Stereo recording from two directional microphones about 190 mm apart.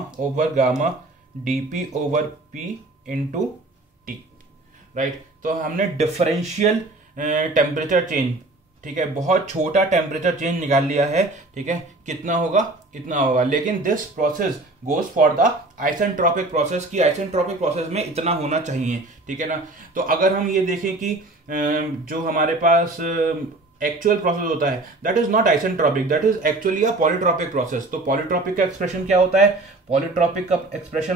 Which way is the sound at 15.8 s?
45° right (ahead or behind).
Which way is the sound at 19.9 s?
45° right (ahead or behind).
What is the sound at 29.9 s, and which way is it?
Speech, 35° right (ahead or behind).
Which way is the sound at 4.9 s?
40° right (ahead or behind).